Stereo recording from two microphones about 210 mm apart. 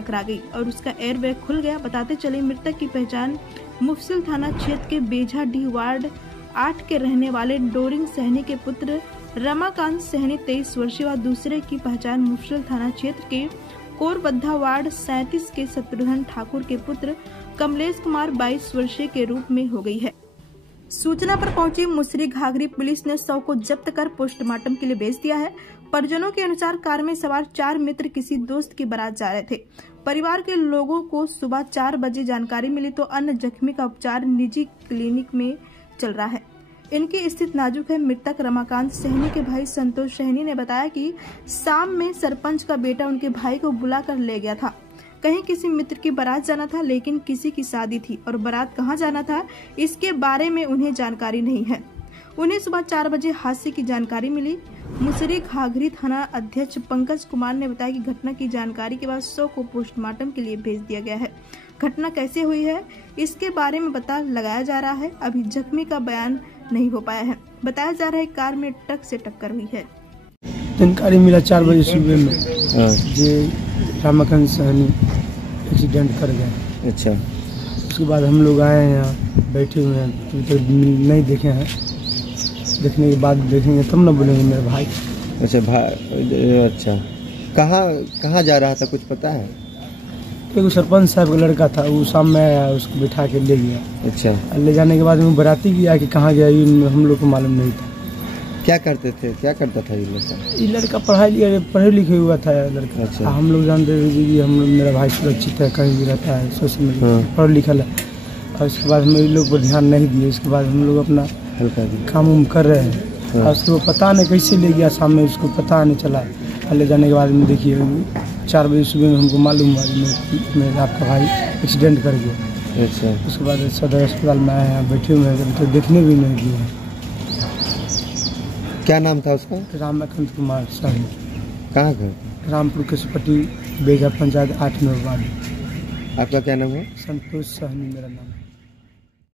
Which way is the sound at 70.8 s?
5° left (ahead or behind).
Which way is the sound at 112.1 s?
5° left (ahead or behind).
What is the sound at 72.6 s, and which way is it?
Speech, 30° left (ahead or behind).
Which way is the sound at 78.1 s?
5° left (ahead or behind).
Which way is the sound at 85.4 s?
40° left (ahead or behind).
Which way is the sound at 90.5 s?
5° left (ahead or behind).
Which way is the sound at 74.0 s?
5° left (ahead or behind).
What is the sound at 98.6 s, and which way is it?
Speech, 45° left (ahead or behind).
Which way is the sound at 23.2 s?
10° left (ahead or behind).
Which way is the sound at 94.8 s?
10° left (ahead or behind).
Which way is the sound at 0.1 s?
Centre (ahead or behind).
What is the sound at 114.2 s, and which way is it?
A man's voice, 30° left (ahead or behind).